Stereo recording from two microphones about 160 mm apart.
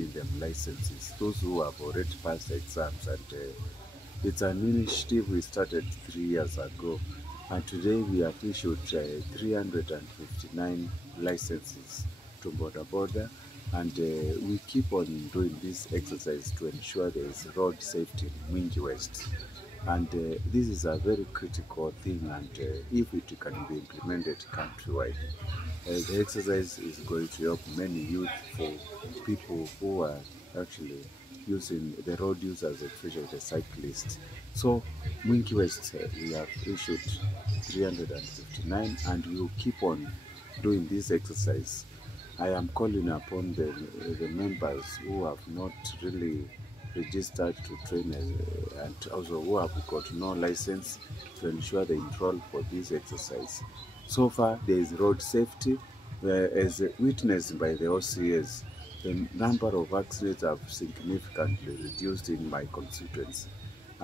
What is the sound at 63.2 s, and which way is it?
Speech, 30° left (ahead or behind).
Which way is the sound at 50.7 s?
20° left (ahead or behind).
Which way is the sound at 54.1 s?
25° left (ahead or behind).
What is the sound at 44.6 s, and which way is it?
Speech, 25° left (ahead or behind).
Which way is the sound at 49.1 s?
20° left (ahead or behind).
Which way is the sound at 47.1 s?
25° left (ahead or behind).